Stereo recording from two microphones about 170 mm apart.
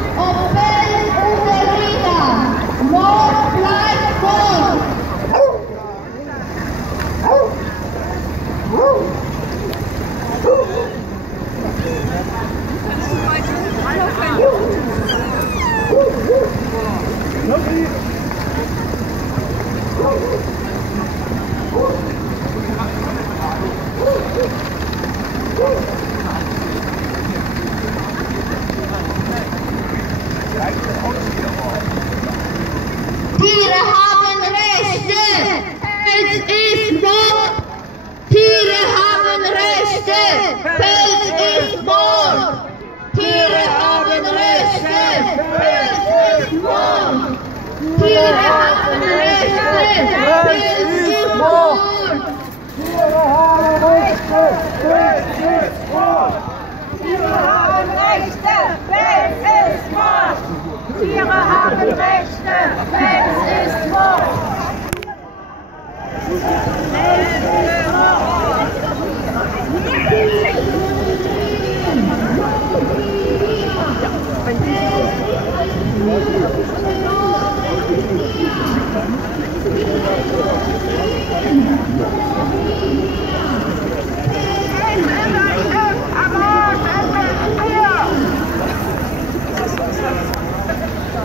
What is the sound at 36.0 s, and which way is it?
Child singing, 40° left (ahead or behind).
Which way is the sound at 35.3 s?
35° left (ahead or behind).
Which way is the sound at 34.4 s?
90° left.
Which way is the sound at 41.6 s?
15° left (ahead or behind).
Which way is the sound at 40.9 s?
45° left (ahead or behind).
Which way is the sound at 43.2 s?
50° left (ahead or behind).